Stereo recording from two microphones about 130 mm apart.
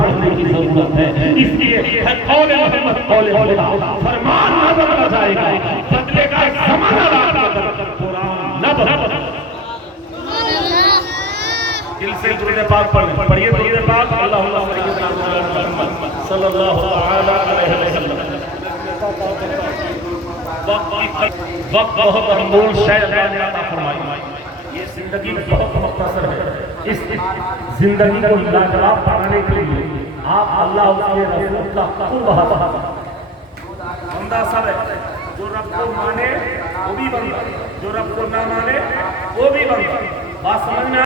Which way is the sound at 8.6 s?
50° right (ahead or behind).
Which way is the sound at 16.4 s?
50° right (ahead or behind).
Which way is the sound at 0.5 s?
45° right (ahead or behind).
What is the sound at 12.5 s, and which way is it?
Speech, 45° right (ahead or behind).